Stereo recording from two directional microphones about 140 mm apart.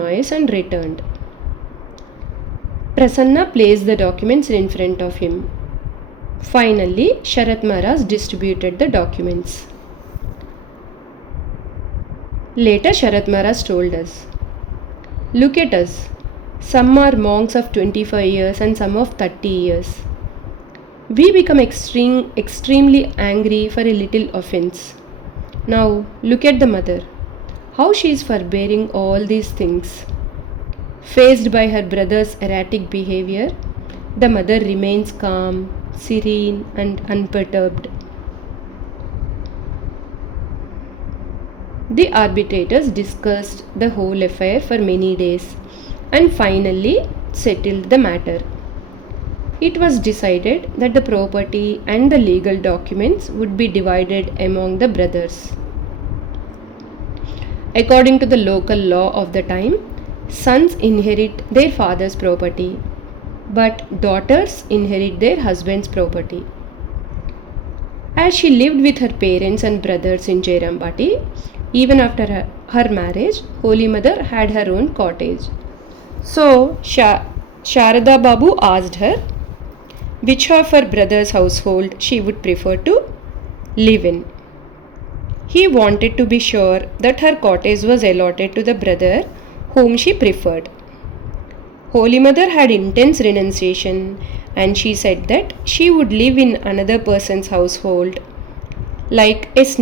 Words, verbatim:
noise and returned. Prasanna placed the documents in front of him. Finally, Sharath Maharaj distributed the documents. Later, Sharath Maharaj told us, "Look at us. Some are monks of twenty-five years and some of thirty years. We become extreme, extremely angry for a little offense. Now, look at the mother. How she is forbearing all these things. Faced by her brother's erratic behavior, the mother remains calm, serene and unperturbed." The arbitrators discussed the whole affair for many days and finally settled the matter. It was decided that the property and the legal documents would be divided among the brothers. According to the local law of the time, sons inherit their father's property, but daughters inherit their husband's property. As she lived with her parents and brothers in Jairambati, even after her, her marriage, Holy Mother had her own cottage. So, Sha- Sharada Babu asked her which of her brother's household she would prefer to live in. He wanted to be sure that her cottage was allotted to the brother whom she preferred. Holy Mother had intense renunciation and she said that she would live in another person's household like a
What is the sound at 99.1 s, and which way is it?
A woman's voice, 90° right.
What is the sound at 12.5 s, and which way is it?
A woman's voice, 75° right (ahead or behind).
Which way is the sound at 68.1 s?
80° right.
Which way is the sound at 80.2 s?
70° right (ahead or behind).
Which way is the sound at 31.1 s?
70° right (ahead or behind).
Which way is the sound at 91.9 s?
75° right (ahead or behind).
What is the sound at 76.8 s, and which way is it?
A woman's voice, 70° right (ahead or behind).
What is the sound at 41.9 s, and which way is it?
A woman's voice, 75° right (ahead or behind).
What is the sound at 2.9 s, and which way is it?
A woman's voice, 70° right (ahead or behind).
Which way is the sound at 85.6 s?
75° right (ahead or behind).